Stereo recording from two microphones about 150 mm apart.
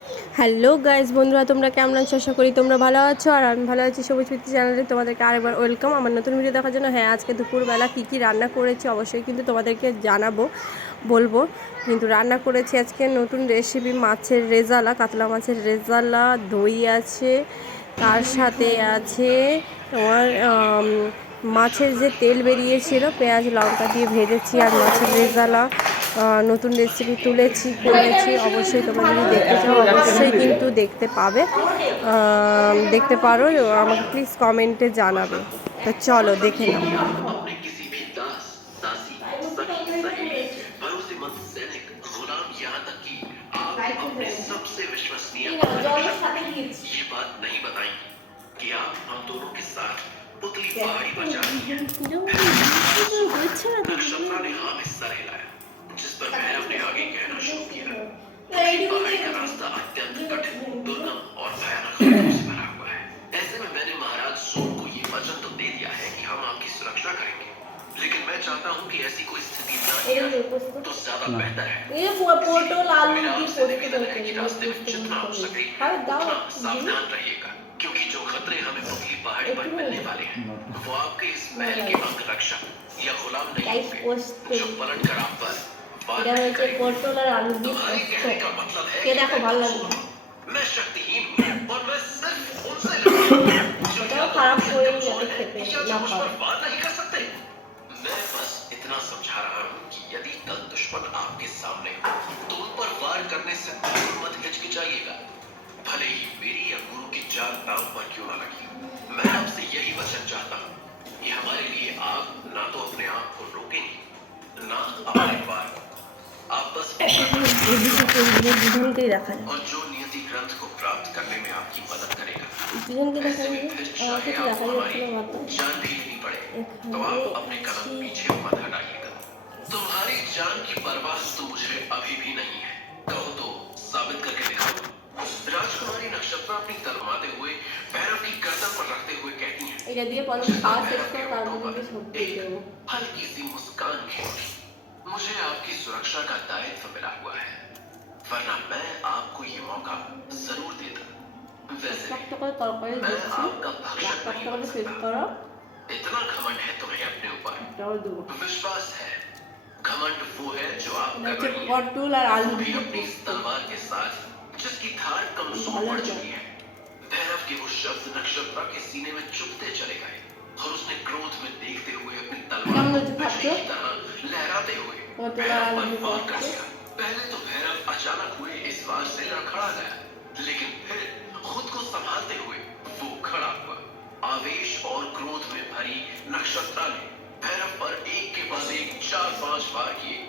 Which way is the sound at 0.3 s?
45° left (ahead or behind).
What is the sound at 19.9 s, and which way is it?
Speech, 45° left (ahead or behind).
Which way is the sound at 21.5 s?
25° left (ahead or behind).